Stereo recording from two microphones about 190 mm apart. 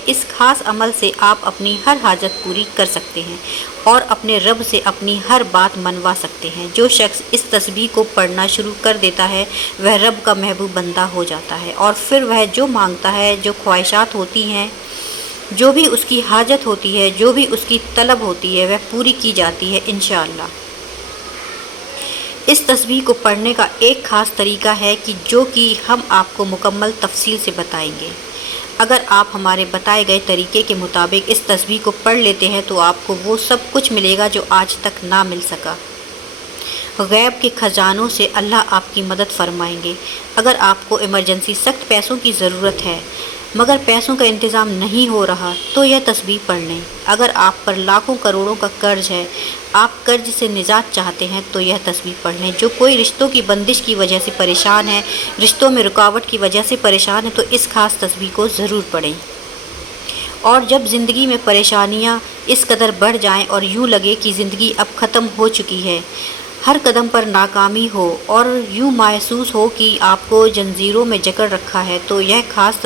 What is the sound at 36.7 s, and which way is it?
Speech, 15° left (ahead or behind).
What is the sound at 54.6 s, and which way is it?
Speech, 15° left (ahead or behind).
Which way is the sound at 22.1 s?
15° left (ahead or behind).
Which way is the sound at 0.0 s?
15° left (ahead or behind).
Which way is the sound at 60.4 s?
15° left (ahead or behind).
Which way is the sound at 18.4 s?
15° left (ahead or behind).